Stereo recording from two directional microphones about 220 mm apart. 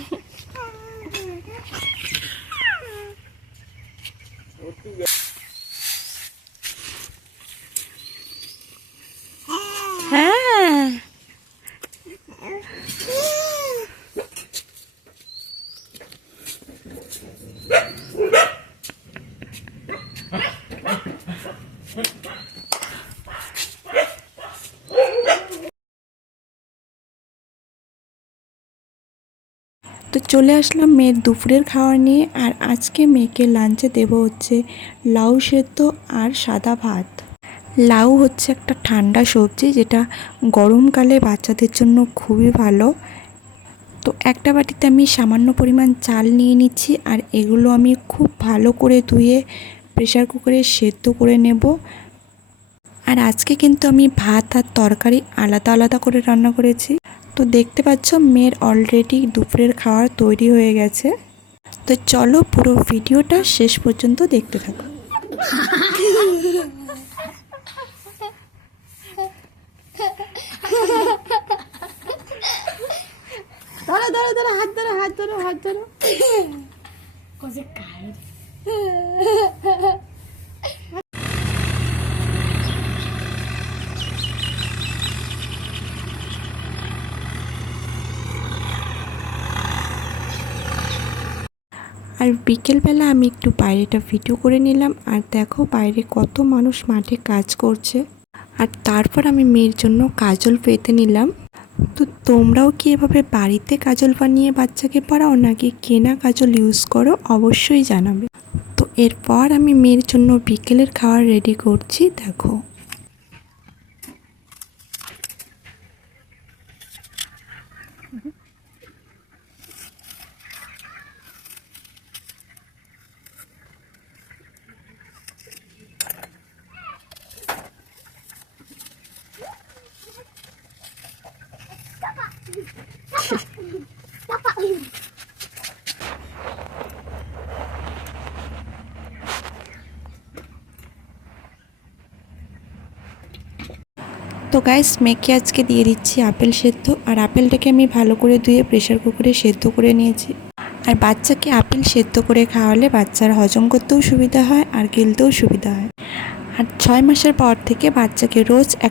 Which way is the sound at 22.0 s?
30° left (ahead or behind).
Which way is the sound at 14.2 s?
45° left (ahead or behind).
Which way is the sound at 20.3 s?
45° left (ahead or behind).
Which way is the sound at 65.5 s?
20° left (ahead or behind).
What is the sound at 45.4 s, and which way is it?
Speech, 35° left (ahead or behind).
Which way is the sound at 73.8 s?
20° left (ahead or behind).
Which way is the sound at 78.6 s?
35° left (ahead or behind).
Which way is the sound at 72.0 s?
35° left (ahead or behind).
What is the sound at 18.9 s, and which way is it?
Whispering, 5° left (ahead or behind).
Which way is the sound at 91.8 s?
35° left (ahead or behind).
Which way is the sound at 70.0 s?
35° left (ahead or behind).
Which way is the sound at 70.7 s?
35° left (ahead or behind).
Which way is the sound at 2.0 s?
5° left (ahead or behind).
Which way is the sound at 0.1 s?
Centre (ahead or behind).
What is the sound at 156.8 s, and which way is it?
Speech, 40° left (ahead or behind).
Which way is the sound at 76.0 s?
45° left (ahead or behind).